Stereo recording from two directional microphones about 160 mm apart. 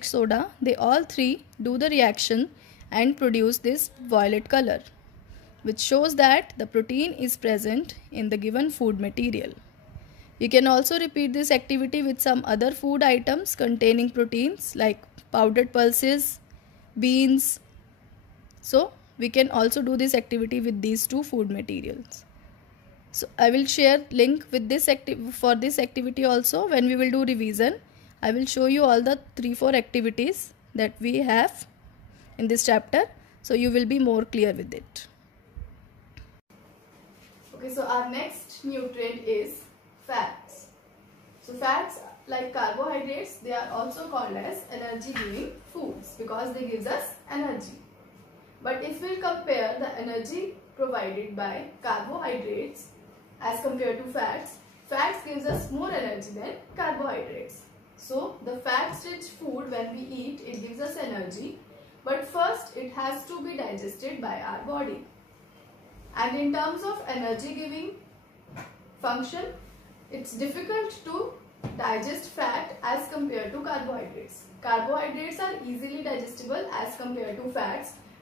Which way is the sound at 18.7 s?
55° left (ahead or behind).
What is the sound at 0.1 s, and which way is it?
Speech, 60° left (ahead or behind).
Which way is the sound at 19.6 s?
55° left (ahead or behind).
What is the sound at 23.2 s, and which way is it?
A woman's voice, 55° left (ahead or behind).